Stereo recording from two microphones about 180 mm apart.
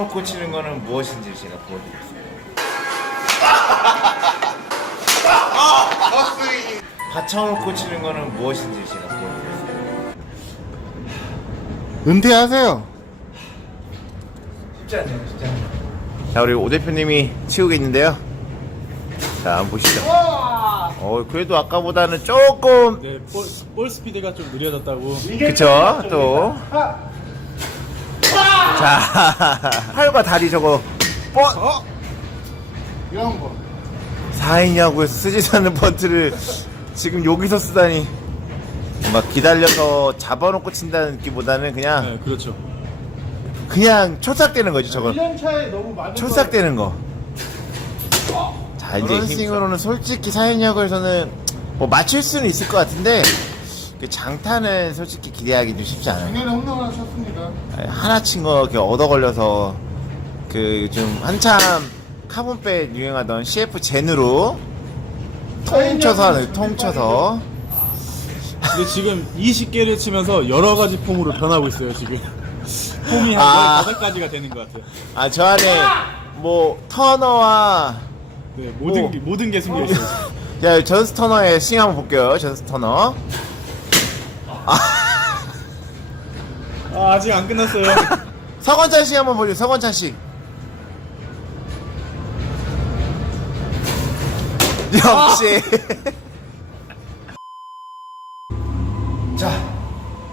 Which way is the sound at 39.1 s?
20° left (ahead or behind).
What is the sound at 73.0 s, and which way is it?
Speech, 30° left (ahead or behind).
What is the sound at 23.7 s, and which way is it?
A man's voice, 35° right (ahead or behind).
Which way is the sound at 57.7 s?
20° left (ahead or behind).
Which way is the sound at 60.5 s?
20° left (ahead or behind).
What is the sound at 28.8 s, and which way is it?
A man's voice, 10° left (ahead or behind).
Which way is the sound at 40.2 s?
15° left (ahead or behind).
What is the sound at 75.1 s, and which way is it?
Speech, 25° left (ahead or behind).